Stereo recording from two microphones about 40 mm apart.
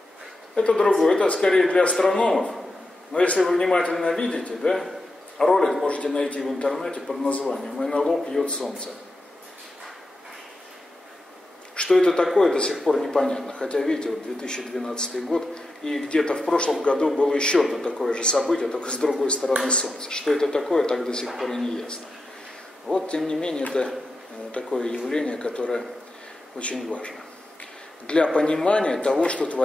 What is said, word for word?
Это другое, это скорее для астрономов. Но если вы внимательно видите, да, ролик можете найти в интернете под названием «эн эл о пьет солнце». Что это такое, до сих пор непонятно. Хотя, видите, вот две тысячи двенадцатый год, и где-то в прошлом году было еще одно такое же событие, только с другой стороны Солнца. Что это такое, так до сих пор и не ясно. Вот, тем не менее, это такое явление, которое очень важно. Для понимания того, что творится.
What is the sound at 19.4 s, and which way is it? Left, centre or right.
A man's voice, centre.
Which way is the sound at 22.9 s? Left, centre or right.
Left.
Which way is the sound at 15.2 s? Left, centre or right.
Centre.